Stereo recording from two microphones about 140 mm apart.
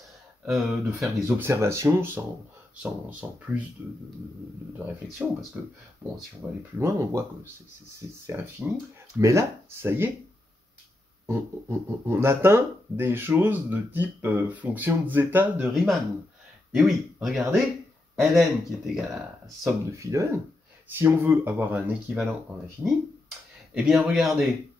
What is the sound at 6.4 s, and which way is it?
Speech, 10° right (ahead or behind).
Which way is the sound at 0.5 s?
Centre (ahead or behind).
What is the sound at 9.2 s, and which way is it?
Speech, 20° right (ahead or behind).